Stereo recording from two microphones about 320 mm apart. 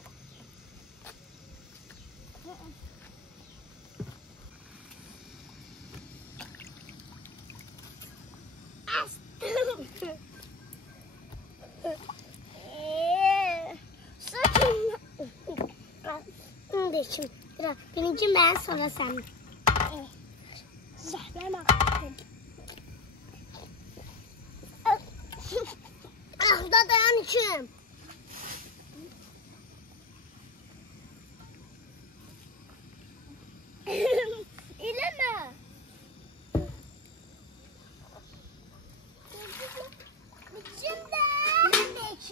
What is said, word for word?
Şimdi biraz birinci ben sonra sen. Zahmet baktım. Ah da dayan içim. İleme. İçimde.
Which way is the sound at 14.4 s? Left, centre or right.
Centre.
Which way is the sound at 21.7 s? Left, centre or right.
Centre.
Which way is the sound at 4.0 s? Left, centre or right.
Centre.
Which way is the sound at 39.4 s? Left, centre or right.
Centre.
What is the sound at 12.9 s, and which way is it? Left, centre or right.
Baby cry, centre.